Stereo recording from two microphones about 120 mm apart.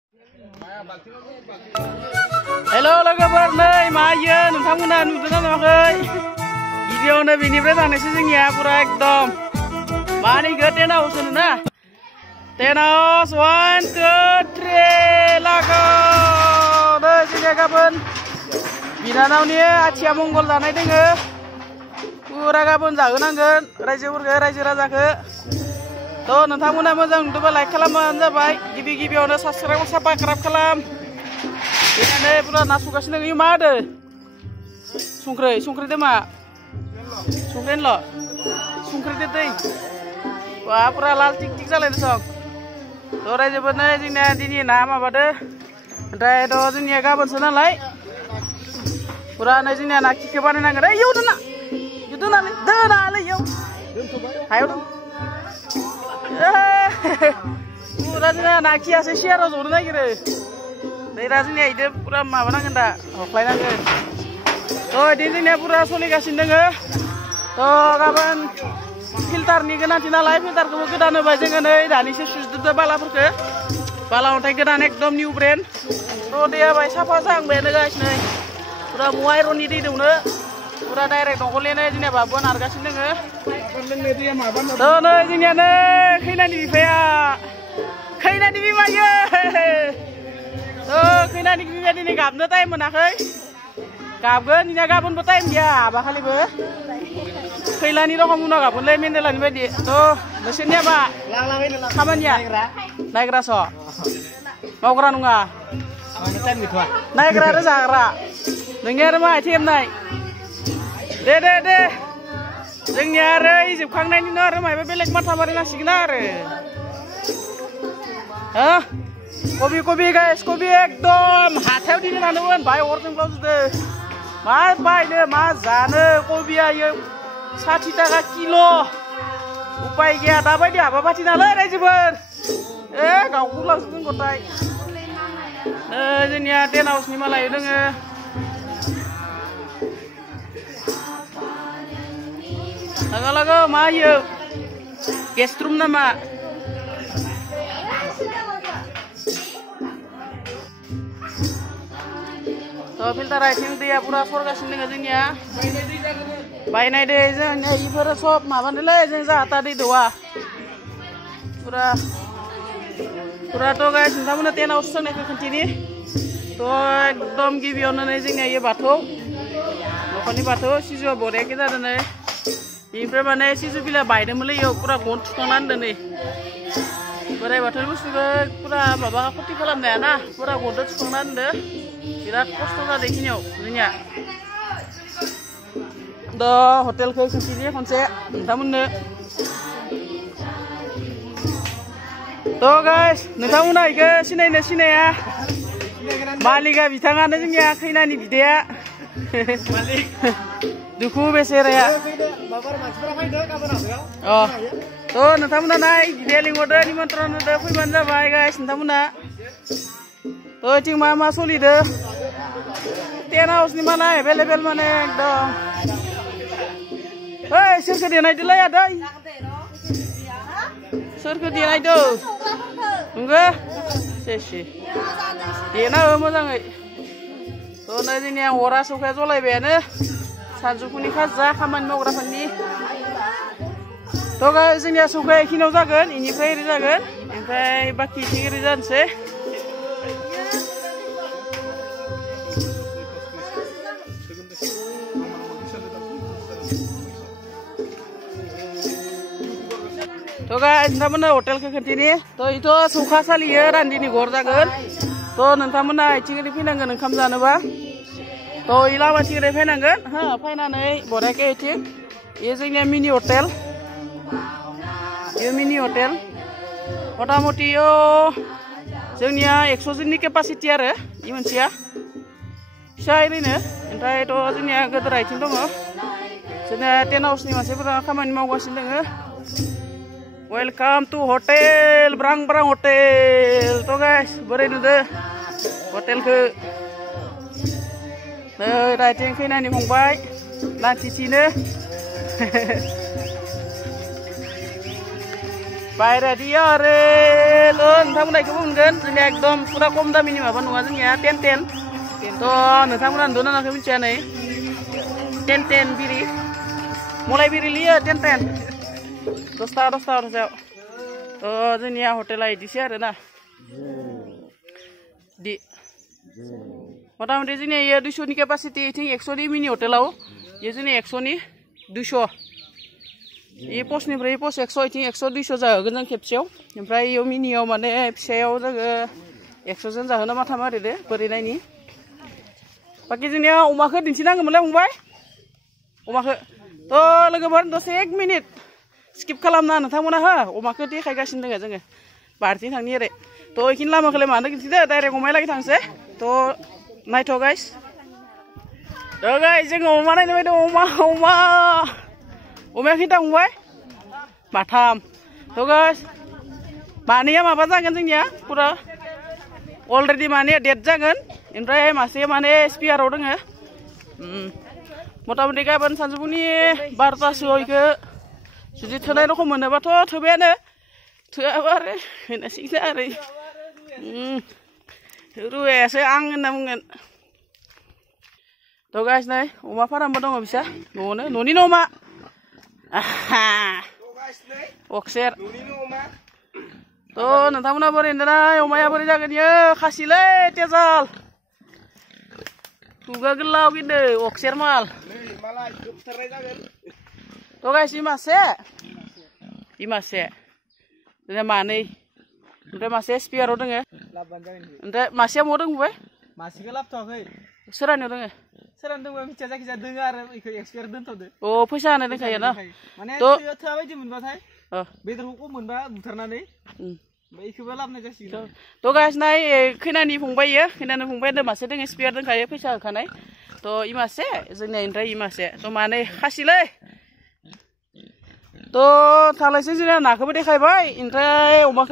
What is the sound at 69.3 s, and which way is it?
A man's voice, 15° left (ahead or behind).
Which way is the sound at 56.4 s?
25° left (ahead or behind).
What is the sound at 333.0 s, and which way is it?
A man's voice, 15° left (ahead or behind).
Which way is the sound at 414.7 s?
5° left (ahead or behind).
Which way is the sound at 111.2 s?
10° left (ahead or behind).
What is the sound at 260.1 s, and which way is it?
Speech, 45° left (ahead or behind).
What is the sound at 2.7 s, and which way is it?
Speech, 5° left (ahead or behind).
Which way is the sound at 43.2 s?
Centre (ahead or behind).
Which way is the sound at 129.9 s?
15° left (ahead or behind).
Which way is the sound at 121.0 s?
30° left (ahead or behind).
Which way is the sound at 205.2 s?
25° left (ahead or behind).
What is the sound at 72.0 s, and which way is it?
Speech, 10° left (ahead or behind).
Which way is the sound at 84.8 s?
15° left (ahead or behind).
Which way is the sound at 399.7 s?
15° left (ahead or behind).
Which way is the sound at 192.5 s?
15° left (ahead or behind).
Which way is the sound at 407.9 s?
10° left (ahead or behind).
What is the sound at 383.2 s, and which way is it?
Speech, 10° left (ahead or behind).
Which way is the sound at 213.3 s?
15° left (ahead or behind).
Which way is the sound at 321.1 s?
5° left (ahead or behind).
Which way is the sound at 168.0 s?
10° left (ahead or behind).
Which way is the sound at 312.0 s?
20° left (ahead or behind).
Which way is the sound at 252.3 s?
45° left (ahead or behind).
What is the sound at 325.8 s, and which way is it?
Speech, 45° left (ahead or behind).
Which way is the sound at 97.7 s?
15° left (ahead or behind).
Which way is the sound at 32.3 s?
5° left (ahead or behind).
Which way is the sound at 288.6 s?
25° left (ahead or behind).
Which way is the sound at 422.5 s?
15° left (ahead or behind).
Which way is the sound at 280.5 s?
15° left (ahead or behind).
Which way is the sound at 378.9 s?
10° left (ahead or behind).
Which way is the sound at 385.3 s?
55° right (ahead or behind).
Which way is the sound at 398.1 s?
30° left (ahead or behind).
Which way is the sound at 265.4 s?
25° left (ahead or behind).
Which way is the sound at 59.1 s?
10° left (ahead or behind).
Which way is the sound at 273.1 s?
15° left (ahead or behind).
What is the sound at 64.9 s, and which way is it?
A man's voice, 20° left (ahead or behind).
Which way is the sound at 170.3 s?
5° left (ahead or behind).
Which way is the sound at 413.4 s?
40° left (ahead or behind).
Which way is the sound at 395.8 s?
60° left (ahead or behind).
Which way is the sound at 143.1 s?
10° left (ahead or behind).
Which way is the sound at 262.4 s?
45° left (ahead or behind).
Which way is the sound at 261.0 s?
40° left (ahead or behind).